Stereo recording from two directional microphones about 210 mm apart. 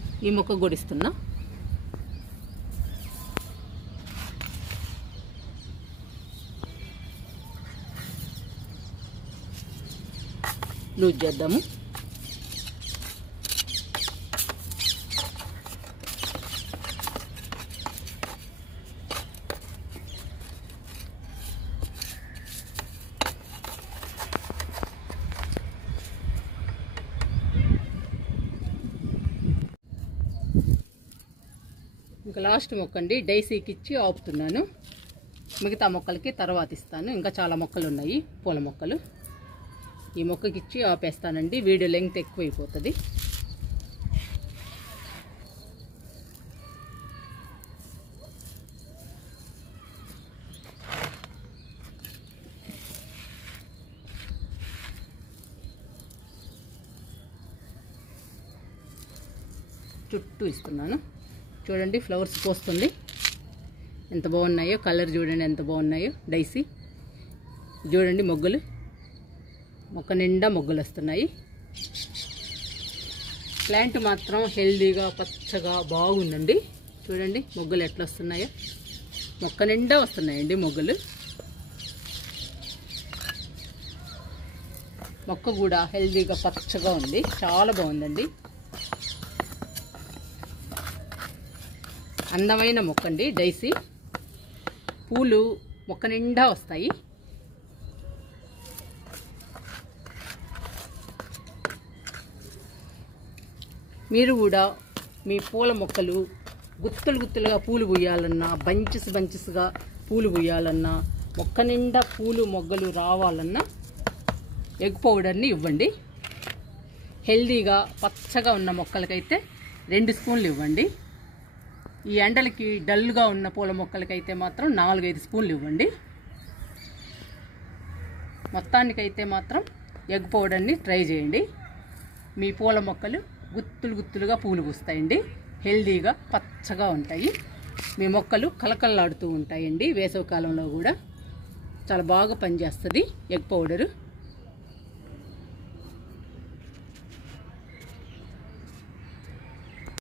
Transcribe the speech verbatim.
ఈ మొక్క గొడిస్తున్నా. లూజ్ చేద్దాము. ఇంకా లాస్ట్ మొక్క అండి, డైసీకి ఇచ్చి ఆపుతున్నాను. మిగతా మొక్కలకి తర్వాత ఇస్తాను. ఇంకా చాలా మొక్కలు ఉన్నాయి పూల మొక్కలు. ఈ మొక్కకి ఇచ్చి ఆపేస్తానండి, వీడియో లెంగ్త్ ఎక్కువైపోతుంది. చుట్టూ ఇస్తున్నాను. చూడండి ఫ్లవర్స్ పోస్తుంది, ఎంత బాగున్నాయో. కలర్ చూడండి ఎంత బాగున్నాయో. డైసీ చూడండి, మొగ్గలు మొక్క నిండా మొగ్గలు వస్తున్నాయి. ప్లాంట్ మాత్రం హెల్దీగా పచ్చగా బాగుందండి. చూడండి మొగ్గలు ఎట్లా వస్తున్నాయో, మొక్క నిండా వస్తున్నాయండి మొగ్గలు. మొక్క కూడా హెల్దీగా పచ్చగా ఉంది, చాలా బాగుందండి. అందమైన మొక్క అండి డైసీ. పూలు మొక్క నిండా వస్తాయి. మీరు కూడా మీ పూల మొక్కలు గుత్తులు గుత్తులుగా పూలు పూయాలన్నా, బంచెస్ బంచెస్గా పూలు పూయాలన్నా, మొక్క నిండా పూలు మొగ్గలు రావాలన్నా ఎగ్ పౌడర్ని ఇవ్వండి. హెల్దీగా పచ్చగా ఉన్న మొక్కలకైతే రెండు స్పూన్లు ఇవ్వండి. ఈ ఎండలకి డల్గా ఉన్న పూల మొక్కలకైతే మాత్రం నాలుగైదు స్పూన్లు ఇవ్వండి. మొత్తానికైతే మాత్రం ఎగ్ పౌడర్ని ట్రై చేయండి. మీ పూల మొక్కలు గుత్తులు గుత్తులుగా పూలు పూస్తాయండి, హెల్దీగా పచ్చగా ఉంటాయి. మీ మొక్కలు కలకల్లాడుతూ ఉంటాయండి. వేసవికాలంలో కూడా చాలా బాగా పనిచేస్తుంది ఎగ్ పౌడరు.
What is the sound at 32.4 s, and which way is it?
Speech, 45° left (ahead or behind).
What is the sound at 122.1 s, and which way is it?
Speech, 60° left (ahead or behind).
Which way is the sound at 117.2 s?
40° left (ahead or behind).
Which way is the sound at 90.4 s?
Centre (ahead or behind).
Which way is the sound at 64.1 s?
50° left (ahead or behind).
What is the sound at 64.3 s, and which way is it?
Speech, 50° left (ahead or behind).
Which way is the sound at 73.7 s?
50° left (ahead or behind).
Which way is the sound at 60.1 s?
40° left (ahead or behind).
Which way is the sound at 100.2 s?
Centre (ahead or behind).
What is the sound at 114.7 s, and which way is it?
A woman's voice, 50° left (ahead or behind).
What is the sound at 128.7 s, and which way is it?
A woman's voice, 65° left (ahead or behind).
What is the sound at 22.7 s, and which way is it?
Chopping, 5° right (ahead or behind).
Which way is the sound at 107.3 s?
40° left (ahead or behind).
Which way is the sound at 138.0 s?
45° left (ahead or behind).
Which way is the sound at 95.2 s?
45° left (ahead or behind).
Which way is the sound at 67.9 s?
50° left (ahead or behind).